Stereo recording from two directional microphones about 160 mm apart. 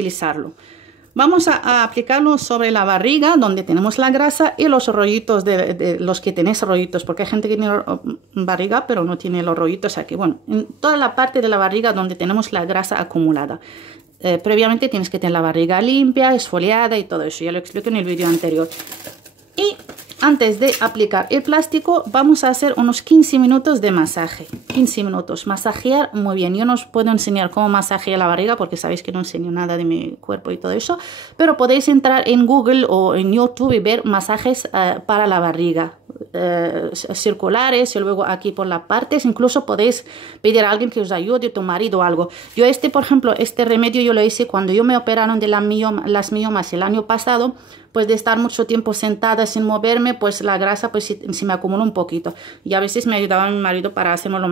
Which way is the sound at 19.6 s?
30° right (ahead or behind).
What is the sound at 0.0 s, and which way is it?
Speech, 40° right (ahead or behind).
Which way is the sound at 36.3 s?
25° right (ahead or behind).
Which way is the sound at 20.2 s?
30° right (ahead or behind).